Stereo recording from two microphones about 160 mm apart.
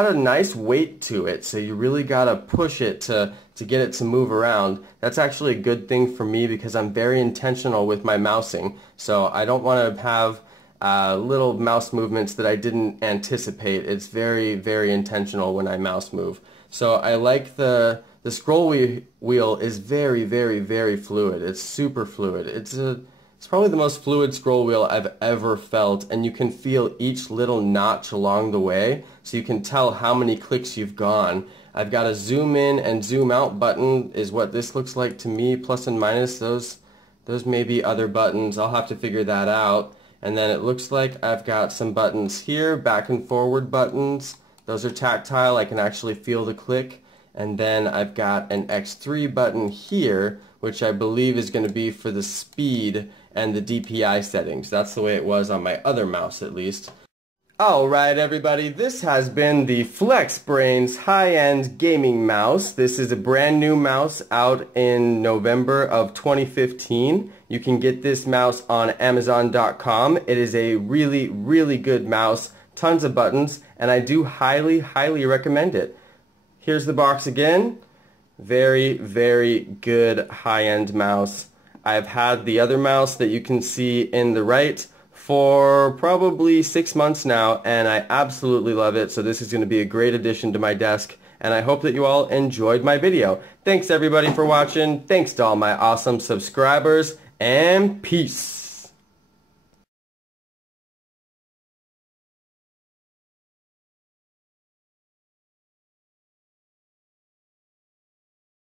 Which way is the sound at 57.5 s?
20° right (ahead or behind).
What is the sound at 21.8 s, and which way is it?
Speech, 20° right (ahead or behind).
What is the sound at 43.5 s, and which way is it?
Speech, 25° right (ahead or behind).